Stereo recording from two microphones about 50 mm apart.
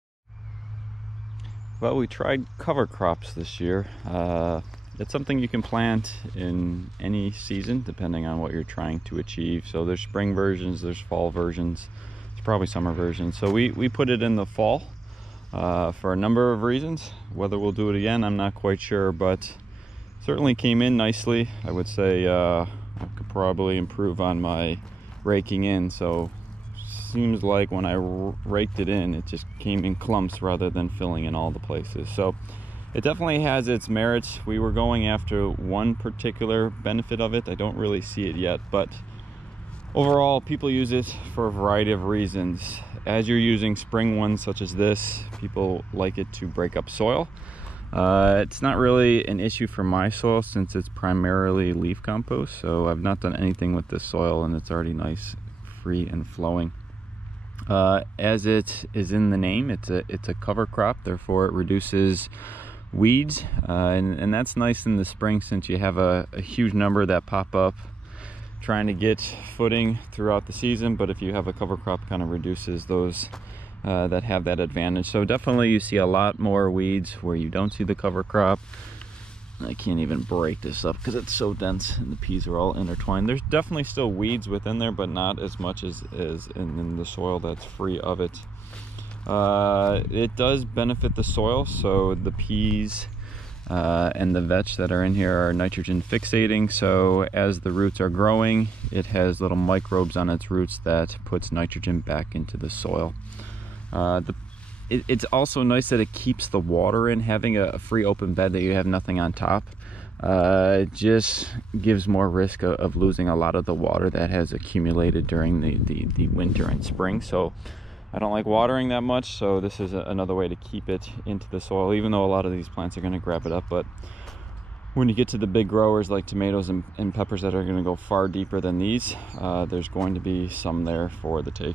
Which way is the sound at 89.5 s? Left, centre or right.
Left.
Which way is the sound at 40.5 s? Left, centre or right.
Right.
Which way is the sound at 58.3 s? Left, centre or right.
Right.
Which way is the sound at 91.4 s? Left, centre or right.
Left.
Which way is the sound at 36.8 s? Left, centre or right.
Left.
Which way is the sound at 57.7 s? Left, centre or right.
Left.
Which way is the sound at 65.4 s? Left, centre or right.
Right.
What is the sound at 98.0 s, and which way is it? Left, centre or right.
Speech, left.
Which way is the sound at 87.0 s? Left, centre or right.
Left.